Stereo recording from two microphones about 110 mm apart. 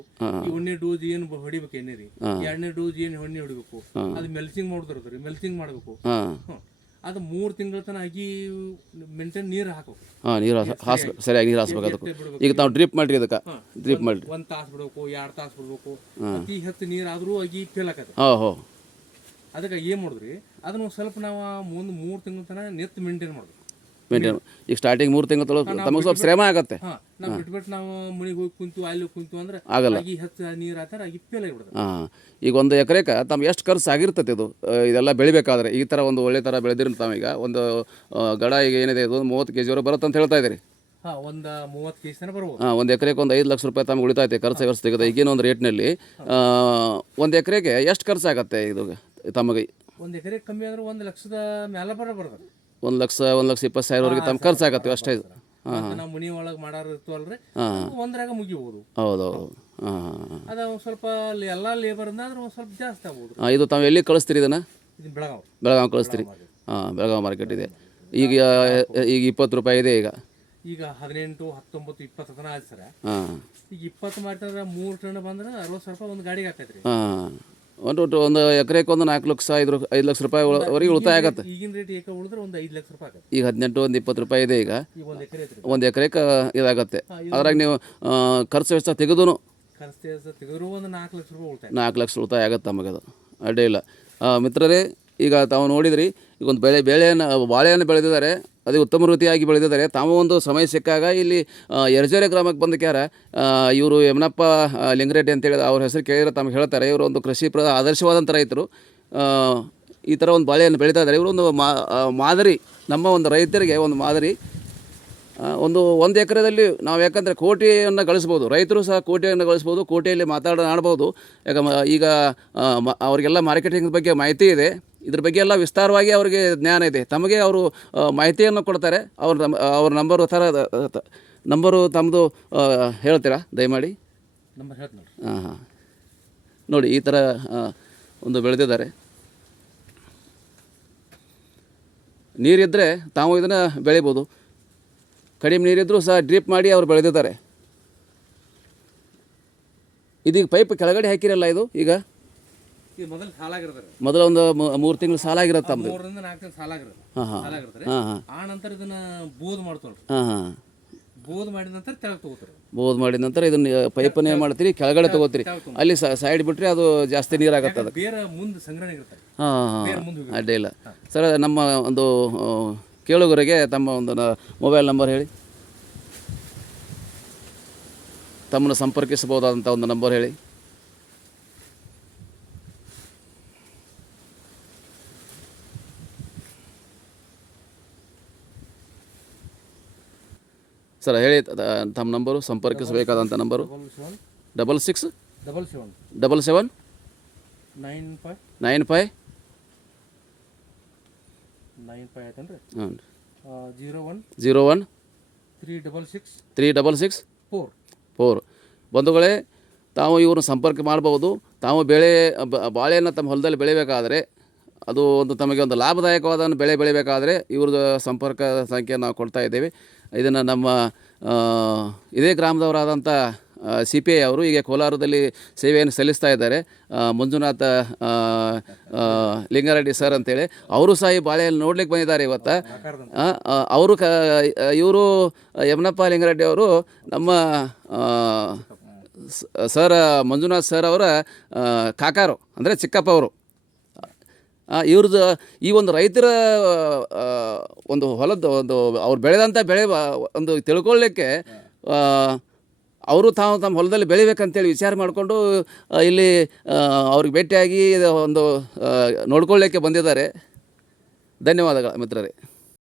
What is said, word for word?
ಒಂದನೇ ಡೋಸ್ ಏನ್ ಹೊಡಿಬೇಕು ಎಣ್ಣೆ ರೀ, ಎರಡನೇ ಡೋಸ್ ಏನ್ ಎಣ್ಣೆ ಹೊಡಿಬೇಕು, ಅದು ಮೆಲ್ಸಿಂಗ್ ಮಾಡೋದಿರ್ತದೆ, ಮೆಲ್ಸಿಂಗ್ ಮಾಡ್ಬೇಕು. ಅದು ಮೂರು ತಿಂಗಳ ತನಕ ಆಗಿ ಮೇಂಟೈನ್ ನೀರು ಹಾಕಬೇಕು, ನೀರು ಹಾಸ್ಬೇಕು, ಸರಿಯಾಗಿ ನೀರು ಹಾಸ್ಬೇಕು. ಈಗ ತಾವು ಡ್ರಿಪ್ ಮಾಡ್ರಿ, ಅದಕ್ಕೆ ಡ್ರಿಪ್ ಮಾಡಿ ಒಂದು ತಾಸು ಬಿಡಬೇಕು, ಎರಡು ತಾಸು ಬಿಡ್ಬೇಕು. ಅತಿ ಹೆಚ್ಚು ನೀರು ಆದ್ರೂ ಆಗಿ ಫೇಲ್ ಆಗತ್ತೆ. ಅದಕ್ಕೆ ಏನು ಮಾಡಿದ್ರಿ, ಅದನ್ನ ಸ್ವಲ್ಪ ನಾವು ಮುಂದೆ ಮೂರು ತಿಂಗಳ ತನಕ ನೆತ್ ಮೇಂಟೈನ್ ಮಾಡ್ಬೇಕು. ಮೇಂಟೈನ್ ಈಗ ಸ್ಟಾರ್ಟಿಂಗ್ ಮೂರು ತಿಂಗಳು ತಮಗೆ ಸ್ವಲ್ಪ ಶ್ರಮ ಆಗತ್ತೆ. ನಾವು ಬಿಟ್ಬಿಟ್ಟು ನಾವು ಮನೆಗೆ ಹೋಗಿ ಕುಂತು ಅಲ್ಲಿ ಕುಂತು ಅಂದ್ರೆ ಆಗಲ್ಲ, ಈ ಹೆಚ್ಚು ನೀರು ಹಾಕ್ತಾರೆ ಆಗಿ ಫೇಲ್ ಆಗಿಬಿಡುತ್ತೆ. ಹಾಂ, ಈಗ ಒಂದು ಎಕರೆಗೆ ತಮ್ಮ ಎಷ್ಟು ಖರ್ಚು ಆಗಿರ್ತೈತೆ ಇದು ಇದೆಲ್ಲ ಬೆಳಿಬೇಕಾದ್ರೆ? ಈ ಥರ ಒಂದು ಒಳ್ಳೆ ಥರ ಬೆಳೆದಿರಲಿ ತಾವೀಗ ಒಂದು ಗಡ ಈಗ ಏನಿದೆ ಇದು ಮೂವತ್ತು ಕೆ ಜಿವರೆಗೆ ಬರುತ್ತೆ ಅಂತ ಹೇಳ್ತಾ ಇದ್ದೀರಿ. ಹಾಂ, ಒಂದು ಮೂವತ್ತು ಕೆ ಜಿ ತನಕ ಬರ್ಬೋದು. ಹಾಂ, ಒಂದು ಎಕರೆಗೆ ಒಂದು ಐದು ಲಕ್ಷ ರೂಪಾಯಿ ತಮಗೆ ಉಳಿತೈತೆ ಖರ್ಚು ಖರ್ಚು ತೆಗೆದು ಈಗಿನ ಒಂದು ರೇಟ್ನಲ್ಲಿ. ಒಂದು ಎಕರೆಗೆ ಎಷ್ಟು ಖರ್ಚು ಆಗತ್ತೆ ಇದು ತಮಗೆ? ಒಂದು ಎಕರೆ ಕಮ್ಮಿ ಅಂದ್ರೆ ಒಂದು ಲಕ್ಷದ ಮೇಲೆ ಬರ ಬರ್ತದೆ. ಒಂದು ಲಕ್ಷ ಒಂದು ಲಕ್ಷ ಇಪ್ಪತ್ತು ಸಾವಿರವರೆಗೆ ತಮ್ಮ ಖರ್ಚಾಗತ್ತೆ ಅಷ್ಟೇ. ಹಾಂ, ನಾವು ಮನೆ ಒಳಗೆ ಮಾಡಾರ ಇರ್ತವಲ್ರಿ, ಒಂದ್ರಾಗ ಮುಗಿಬೋದು. ಹೌದೌದು. ಹಾಂ, ಅದು ಸ್ವಲ್ಪ ಎಲ್ಲ ಲೇಬರ್ ಅಂದ್ರೆ ಒಂದು ಸ್ವಲ್ಪ ಜಾಸ್ತಿ ಆಗ್ಬೋದು. ಹಾಂ, ಇದು ತಾವು ಎಲ್ಲಿ ಕಳಿಸ್ತೀರಿ ಇದನ್ನು? ಇದು ಬೆಳಗಾವಿ ಬೆಳಗಾವಿ ಕಳಿಸ್ತೀರಿ. ಹಾಂ, ಬೆಳಗಾವಿ ಮಾರ್ಕೆಟ್ ಇದೆ. ಈಗ ಈಗ ಇಪ್ಪತ್ತು ರೂಪಾಯಿ ಇದೆ. ಈಗ ಈಗ ಹದಿನೆಂಟು ಹತ್ತೊಂಬತ್ತು ಇಪ್ಪತ್ತು ತನ ಆಯ್ತು ಸರ್. ಹಾಂ, ಈಗ ಇಪ್ಪತ್ತು ಮಾಡ್ತಾರೆ ಮೂರು ಟನ್ ಬಂದ್ರೆ ಅರವತ್ತು ಸಾವಿರ ರೂಪಾಯಿ ಒಂದು ಗಾಡಿಗೆ ಆಗ್ತೈತೆ ರೀ. ಹಾಂ, ಒಂದು ಒಂದು ಎಕರೆಗೆ ಒಂದು ನಾಲ್ಕು ಲಕ್ಷ ಐದು ಐದು ಲಕ್ಷ ರೂಪಾಯಿ ವರೆಗೆ ಉಳಿತಾಯ ಆಗತ್ತೆ. ಈಗಿನ ರೇಟ್ ಏಕ ಉಳಿದ್ರೆ ಒಂದು ಐದು ಲಕ್ಷ ರೂಪಾಯಿ ಆಗುತ್ತೆ. ಈಗ ಹದಿನೆಂಟು ಒಂದು ಇಪ್ಪತ್ತು ರೂಪಾಯಿ ಇದೆ. ಈಗ ಒಂದು ಎಕರೆಗೆ ಇದಾಗತ್ತೆ. ಅದ್ರಾಗ ನೀವು ಖರ್ಚು ವೆಚ್ಚ ತೆಗೆದು ಖರ್ಚು ವೆಚ್ಚ ತೆಗೆದ್ರು ಒಂದು ನಾಲ್ಕು ಲಕ್ಷ ರೂಪಾಯಿ ಉಳಿತಾಯ ನಾಲ್ಕು ಲಕ್ಷ ಉಳಿತಾಯ ಆಗುತ್ತೆ ನಮಗೆ. ಅದು ಅಡ್ಡೇ ಇಲ್ಲ. ಮಿತ್ರರೇ, ಈಗ ತಾವು ನೋಡಿದ್ರಿ, ಈಗ ಒಂದು ಬೆಳೆ ಬೆಳೆಯನ್ನು ಬಾಳೆಯನ್ನು ಬೆಳೆದಿದ್ದಾರೆ, ಅದೇ ಉತ್ತಮ ರೀತಿಯಾಗಿ ಬೆಳೆದಿದ್ದಾರೆ. ತಾವು ಒಂದು ಸಮಯ ಸಿಕ್ಕಾಗ ಇಲ್ಲಿ ಯರ್ಜೇರೆ ಗ್ರಾಮಕ್ಕೆ ಬಂದಕ್ಯಾರ ಇವರು ಯಮನಪ್ಪ ಲಿಂಗರೆಡ್ಡಿ ಅಂತೇಳಿ ಅವ್ರ ಹೆಸರು ಕೇಳಿದ್ರೆ ತಮಗೆ ಹೇಳ್ತಾರೆ. ಇವರು ಒಂದು ಕೃಷಿ ಪ್ರ ಆದರ್ಶವಾದಂಥ ರೈತರು. ಈ ಥರ ಒಂದು ಬಾಳೆಯನ್ನು ಬೆಳೀತಾ ಇದ್ದಾರೆ. ಇವರು ಒಂದು ಮಾದರಿ, ನಮ್ಮ ಒಂದು ರೈತರಿಗೆ ಒಂದು ಮಾದರಿ. ಒಂದು ಒಂದು ಎಕರೆದಲ್ಲಿ ನಾವು ಯಾಕಂದರೆ ಕೋಟಿಯನ್ನು ಗಳಿಸ್ಬೋದು, ರೈತರು ಸಹ ಕೋಟಿಯನ್ನು ಗಳಿಸ್ಬೋದು, ಕೋಟಿಯಲ್ಲಿ ಮಾತಾಡೋ ಆಡ್ಬೋದು. ಯಾಕ ಈಗ ಅವರಿಗೆಲ್ಲ ಮಾರ್ಕೆಟಿಂಗ್ ಬಗ್ಗೆ ಮಾಹಿತಿ ಇದೆ, ಇದ್ರ ಬಗ್ಗೆ ಎಲ್ಲ ವಿಸ್ತಾರವಾಗಿ ಅವರಿಗೆ ಜ್ಞಾನ ಇದೆ. ತಮಗೆ ಅವರು ಮಾಹಿತಿಯನ್ನು ಕೊಡ್ತಾರೆ. ಅವ್ರ ಅವ್ರ ನಂಬರು ಥರ ನಂಬರು ತಮ್ಮದು ಹೇಳ್ತೀರಾ ದಯಮಾಡಿ? ನಂಬರ್ ಹೇಳ್ತೀನಿ. ಹಾಂ ಹಾಂ, ನೋಡಿ ಈ ಥರ ಒಂದು ಬೆಳೆದಿದ್ದಾರೆ. ನೀರಿದ್ದರೆ ತಾವು ಇದನ್ನು ಬೆಳಿಬೋದು, ಕಡಿಮೆ ನೀರಿದ್ದರೂ ಸಹ ಡ್ರಿಪ್ ಮಾಡಿ ಅವರು ಬೆಳೆದಿದ್ದಾರೆ. ಇದೀಗ ಪೈಪ್ ಕೆಳಗಡೆ ಹಾಕಿರಲ್ಲ ಇದು? ಈಗ ಮೊದಲ ಒಂದು ಮೂರು ತಿಂಗಳು ಸಾಲ ಆಗಿರುತ್ತೆ. ಹಾಂ ಹಾಂ ಹಾಂ ಆ ನಂತರ ಇದನ್ನ ಬೋದ್ ಮಾಡ್ತಾರೆ. ಹಾಂ ಹಾಂ ಬೋದ್ ಮಾಡಿದ ನಂತರ ತೆಳಗೆ ತಗೋತಾರೆ. ಬೋದ್ ಮಾಡಿದ ನಂತರ ಇದನ್ನ ಪೈಪನ್ನು ಏನು ಮಾಡ್ತೀರಿ, ಕೆಳಗಡೆ ತಗೋತೀರಿ. ಅಲ್ಲಿ ಸೈಡ್ ಬಿಟ್ಟರೆ ಅದು ಜಾಸ್ತಿ ನೀರಾಗತ್ತೆ. ಅದು ಬೇರೆ ಮುಂದೆ ಸಂಗ್ರಹಣೆ ಇರುತ್ತೆ. ಹಾಂ ಹಾಂ ಅಡ್ಡೇ ಇಲ್ಲ ಸರ್. ನಮ್ಮ ಒಂದು ಕೇಳುಗರಿಗೆ ತಮ್ಮ ಒಂದು ಮೊಬೈಲ್ ನಂಬರ್ ಹೇಳಿ, ತಮ್ಮನ್ನು ಸಂಪರ್ಕಿಸಬಹುದಾದಂಥ ಒಂದು ನಂಬರ್ ಹೇಳಿ. ಸರ್ ಹೇಳಿ ತಮ್ಮ number, ಸಂಪರ್ಕಿಸಬೇಕಾದಂಥ number. Double six double seven double seven nine five nine five nine five ಆಯ್ತನ್ರಿ. ಹಾಂ, zero one zero one three double six three double six four four ಬಂಧುಗಳೇ, ತಾವು ಇವ್ರನ್ನ ಸಂಪರ್ಕ ಮಾಡ್ಬೋದು. ತಾವು ಬೆಳೆ ಬಾಳೆಯನ್ನು ತಮ್ಮ ಹೊಲದಲ್ಲಿ ಬೆಳಿಬೇಕಾದರೆ, ಅದು ಒಂದು ತಮಗೆ ಒಂದು ಲಾಭದಾಯಕವಾದ ಬೆಳೆ ಬೆಳಿಬೇಕಾದರೆ ಇವ್ರದ್ದು ಸಂಪರ್ಕ ಸಂಖ್ಯೆ ನಾವು ಕೊಡ್ತಾ ಇದ್ದೇವೆ. ಇದನ್ನು ನಮ್ಮ ಇದೇ ಗ್ರಾಮದವರಾದಂಥ ಸಿ ಪಿ ಐ ಅವರು ಈಗ ಕೋಲಾರದಲ್ಲಿ ಸೇವೆಯನ್ನು ಸಲ್ಲಿಸ್ತಾ ಇದ್ದಾರೆ. ಮಂಜುನಾಥ ಲಿಂಗಾರೆಡ್ಡಿ ಸರ್ ಅಂತೇಳಿ ಅವರು ಸಹ ಈ ಬಾಳೆಯಲ್ಲಿ ನೋಡ್ಲಿಕ್ಕೆ ಬಂದಿದ್ದಾರೆ ಇವತ್ತು. ಅವರು ಕ ಇವರು ಯಮನಪ್ಪ ಲಿಂಗಾರೆಡ್ಡಿ ಅವರು ನಮ್ಮ ಸರ್ ಮಂಜುನಾಥ್ ಸರ್ ಅವರ ಕಾಕಾರು, ಅಂದರೆ ಚಿಕ್ಕಪ್ಪ ಅವರು. ಇವ್ರದ್ದು ಈ ಒಂದು ರೈತರ ಒಂದು ಹೊಲದ ಒಂದು ಅವ್ರು ಬೆಳೆದಂಥ ಬೆಳೆ ಒಂದು ತಿಳ್ಕೊಳ್ಳಿಕ್ಕೆ ಅವರು ತಾವು ತಮ್ಮ ಹೊಲದಲ್ಲಿ ಬೆಳಿಬೇಕಂತೇಳಿ ವಿಚಾರ ಮಾಡಿಕೊಂಡು ಇಲ್ಲಿ ಅವ್ರಿಗೆ ಭೇಟಿಯಾಗಿ ಒಂದು ನೋಡ್ಕೊಳ್ಳಿಕ್ಕೆ ಬಂದಿದ್ದಾರೆ. ಧನ್ಯವಾದಗಳು ಮಿತ್ರರೇ.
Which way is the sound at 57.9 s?
40° left (ahead or behind).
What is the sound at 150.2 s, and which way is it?
Speech, 35° left (ahead or behind).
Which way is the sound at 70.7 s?
40° left (ahead or behind).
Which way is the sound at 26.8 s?
40° left (ahead or behind).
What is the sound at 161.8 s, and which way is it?
Speech, 35° left (ahead or behind).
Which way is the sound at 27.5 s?
40° left (ahead or behind).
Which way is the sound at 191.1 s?
Centre (ahead or behind).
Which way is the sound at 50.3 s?
40° left (ahead or behind).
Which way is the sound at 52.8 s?
10° left (ahead or behind).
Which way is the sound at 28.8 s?
45° left (ahead or behind).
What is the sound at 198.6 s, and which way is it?
Speech, centre (ahead or behind).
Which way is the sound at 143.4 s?
5° left (ahead or behind).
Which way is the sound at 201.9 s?
30° left (ahead or behind).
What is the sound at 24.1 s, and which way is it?
Speech, centre (ahead or behind).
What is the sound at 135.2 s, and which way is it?
Speech, 5° left (ahead or behind).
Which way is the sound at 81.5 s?
40° left (ahead or behind).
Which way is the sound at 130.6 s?
10° right (ahead or behind).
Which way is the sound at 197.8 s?
30° left (ahead or behind).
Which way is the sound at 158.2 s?
45° left (ahead or behind).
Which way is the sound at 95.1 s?
20° left (ahead or behind).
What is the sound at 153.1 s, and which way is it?
Speech, 30° left (ahead or behind).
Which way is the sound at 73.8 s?
40° left (ahead or behind).